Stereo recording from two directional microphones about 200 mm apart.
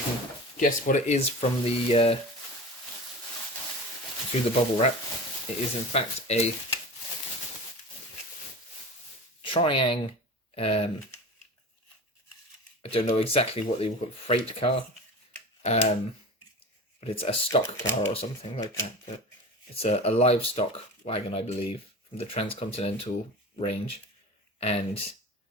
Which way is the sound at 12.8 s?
25° left (ahead or behind).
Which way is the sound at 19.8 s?
30° left (ahead or behind).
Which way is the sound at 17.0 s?
30° left (ahead or behind).